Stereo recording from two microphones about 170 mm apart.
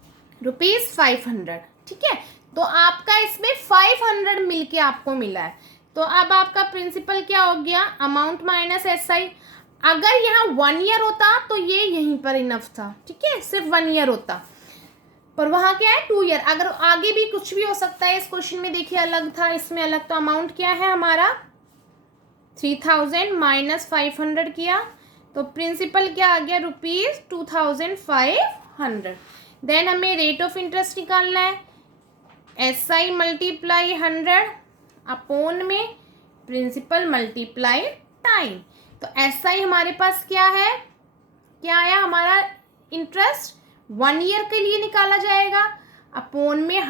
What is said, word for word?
Rupees five hundred, ठीक है। तो आपका इसमें फाइव हंड्रेड मिल के आपको मिला है। तो अब आपका प्रिंसिपल क्या हो गया, अमाउंट माइनस एस आई। अगर यहाँ वन ईयर होता तो ये यहीं पर इनफ था, ठीक है, सिर्फ वन ईयर होता, पर वहाँ क्या है टू ईयर। अगर आगे भी कुछ भी हो सकता है, इस क्वेश्चन में देखिए अलग था, इसमें अलग। तो अमाउंट क्या है हमारा three thousand minus five hundred किया, तो प्रिंसिपल क्या आ गया rupees two thousand five hundred. Then हमें रेट ऑफ इंटरेस्ट निकालना है, S I multiply hundred upon में प्रिंसिपल मल्टीप्लाई टाइम। तो एस आई हमारे पास क्या है, क्या आया हमारा इंटरेस्ट वन ईयर के लिए निकाला जाएगा, अपॉन में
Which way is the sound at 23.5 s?
25° right (ahead or behind).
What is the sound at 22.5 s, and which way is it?
Speech, 20° right (ahead or behind).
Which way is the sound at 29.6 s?
20° right (ahead or behind).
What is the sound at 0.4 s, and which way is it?
Speech, 20° right (ahead or behind).